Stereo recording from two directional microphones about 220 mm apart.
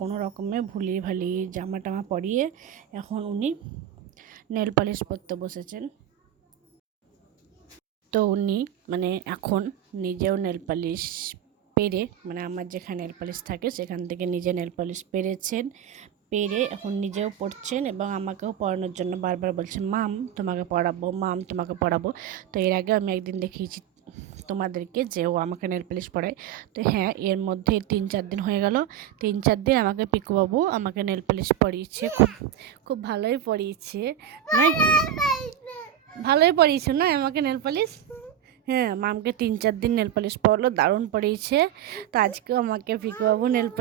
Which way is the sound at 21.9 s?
40° right (ahead or behind).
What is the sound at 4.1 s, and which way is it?
A woman's voice, 40° right (ahead or behind).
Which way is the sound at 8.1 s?
40° right (ahead or behind).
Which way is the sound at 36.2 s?
45° right (ahead or behind).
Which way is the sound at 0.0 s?
30° right (ahead or behind).